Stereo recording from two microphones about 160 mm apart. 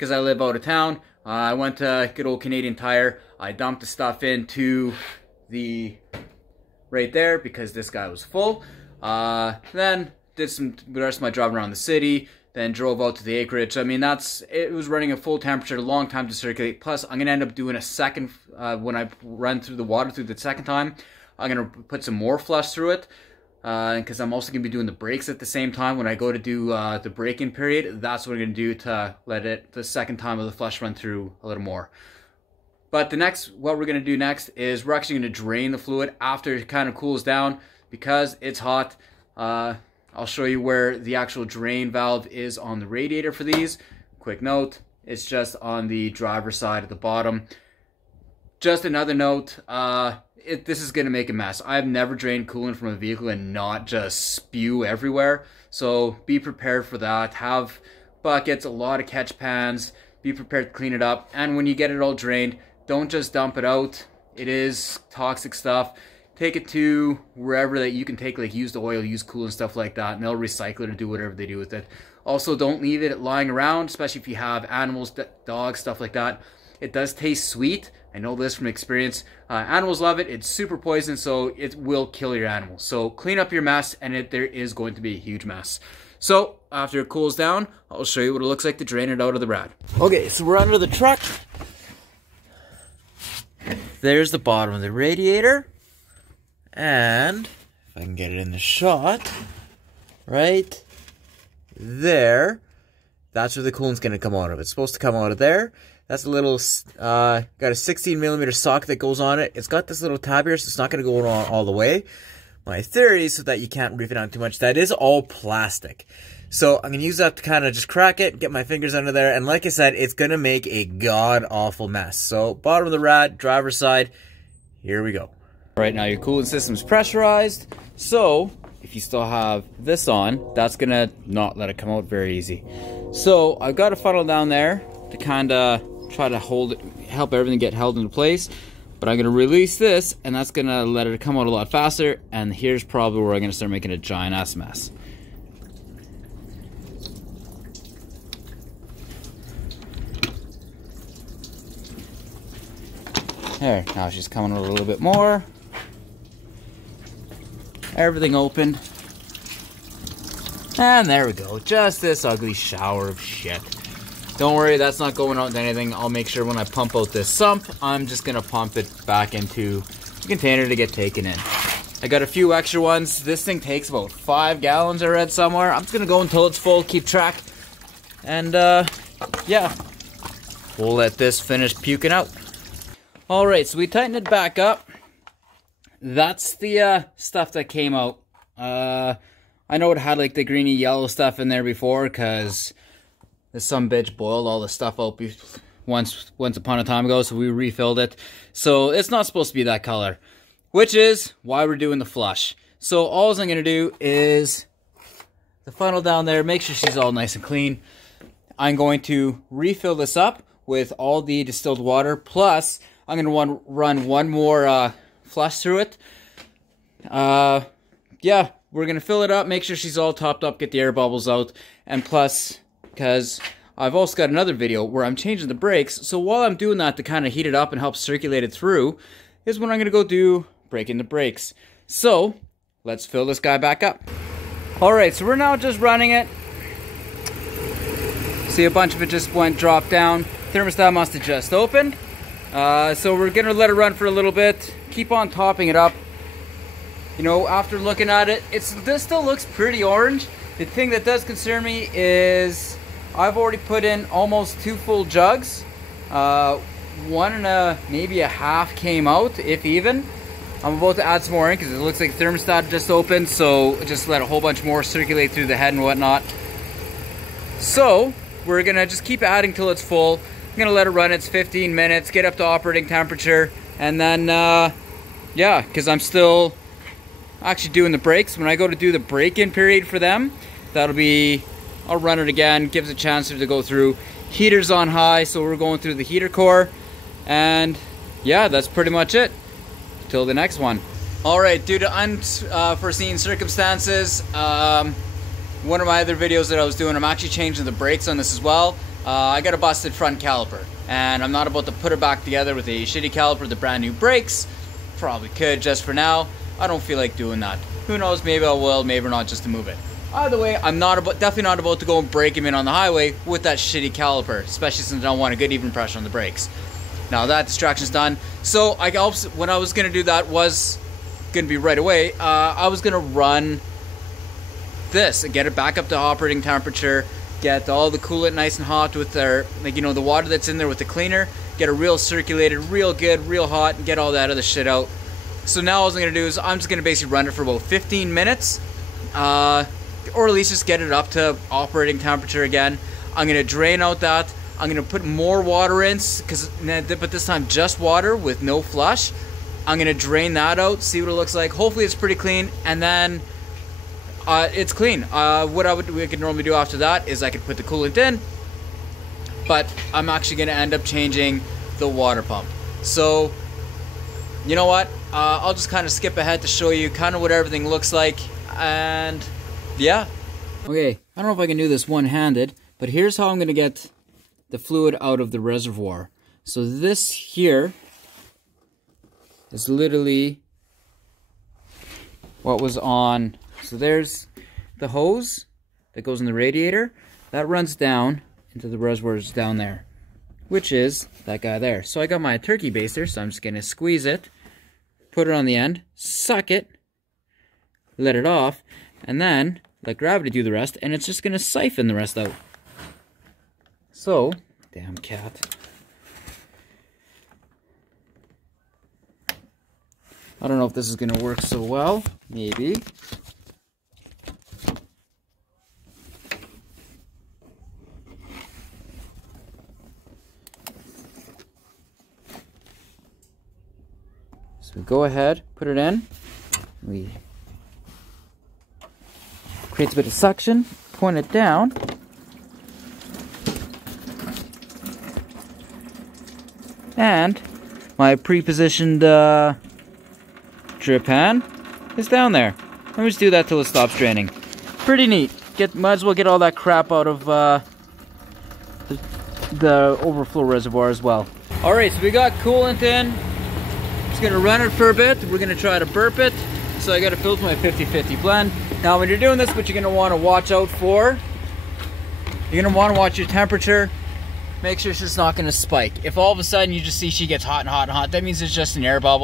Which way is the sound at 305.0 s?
Centre (ahead or behind).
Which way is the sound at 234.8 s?
5° right (ahead or behind).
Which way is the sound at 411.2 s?
Centre (ahead or behind).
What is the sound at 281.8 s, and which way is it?
A man's voice, 5° right (ahead or behind).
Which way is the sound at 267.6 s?
Centre (ahead or behind).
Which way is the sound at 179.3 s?
Centre (ahead or behind).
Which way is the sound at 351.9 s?
10° right (ahead or behind).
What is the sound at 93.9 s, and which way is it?
Speech, 10° right (ahead or behind).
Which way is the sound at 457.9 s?
5° right (ahead or behind).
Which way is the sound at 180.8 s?
5° left (ahead or behind).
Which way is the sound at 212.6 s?
20° left (ahead or behind).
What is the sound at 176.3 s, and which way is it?
Speech, 35° left (ahead or behind).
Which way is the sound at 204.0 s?
20° left (ahead or behind).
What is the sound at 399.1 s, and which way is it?
Speech, 35° left (ahead or behind).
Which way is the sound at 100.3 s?
30° right (ahead or behind).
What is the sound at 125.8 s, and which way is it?
Speech, 5° left (ahead or behind).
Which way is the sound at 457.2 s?
15° left (ahead or behind).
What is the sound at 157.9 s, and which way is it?
Speech, 25° left (ahead or behind).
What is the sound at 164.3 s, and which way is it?
Speech, centre (ahead or behind).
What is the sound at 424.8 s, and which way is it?
Speech, 5° right (ahead or behind).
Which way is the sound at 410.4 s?
35° left (ahead or behind).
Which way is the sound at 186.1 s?
5° left (ahead or behind).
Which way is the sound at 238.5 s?
Centre (ahead or behind).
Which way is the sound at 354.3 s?
10° right (ahead or behind).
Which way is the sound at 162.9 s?
Centre (ahead or behind).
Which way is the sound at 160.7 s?
20° left (ahead or behind).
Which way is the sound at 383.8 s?
20° left (ahead or behind).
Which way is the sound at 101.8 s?
15° right (ahead or behind).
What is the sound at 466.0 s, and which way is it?
Speech, 5° right (ahead or behind).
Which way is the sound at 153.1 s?
40° left (ahead or behind).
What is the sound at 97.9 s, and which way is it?
Speech, 45° right (ahead or behind).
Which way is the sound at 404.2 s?
20° left (ahead or behind).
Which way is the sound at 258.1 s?
5° right (ahead or behind).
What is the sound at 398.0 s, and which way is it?
Speech, 30° left (ahead or behind).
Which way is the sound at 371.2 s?
30° right (ahead or behind).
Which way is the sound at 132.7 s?
35° left (ahead or behind).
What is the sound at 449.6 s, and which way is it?
Speech, 5° right (ahead or behind).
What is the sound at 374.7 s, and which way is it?
Speech, 45° right (ahead or behind).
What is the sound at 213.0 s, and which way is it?
Speech, centre (ahead or behind).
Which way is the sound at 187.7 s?
10° left (ahead or behind).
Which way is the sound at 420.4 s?
Centre (ahead or behind).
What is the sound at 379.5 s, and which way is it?
Speech, 25° right (ahead or behind).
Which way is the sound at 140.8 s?
5° left (ahead or behind).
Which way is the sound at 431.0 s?
Centre (ahead or behind).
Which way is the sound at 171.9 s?
5° left (ahead or behind).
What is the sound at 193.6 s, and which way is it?
Speech, 10° right (ahead or behind).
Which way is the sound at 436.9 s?
10° right (ahead or behind).